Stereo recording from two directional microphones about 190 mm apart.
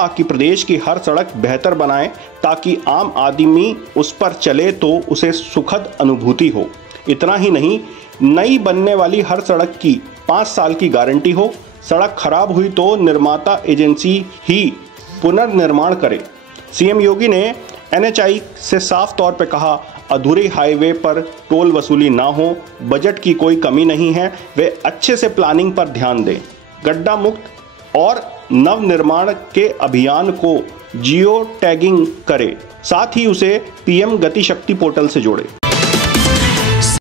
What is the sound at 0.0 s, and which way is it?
Speech, 45° right (ahead or behind).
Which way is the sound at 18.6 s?
40° right (ahead or behind).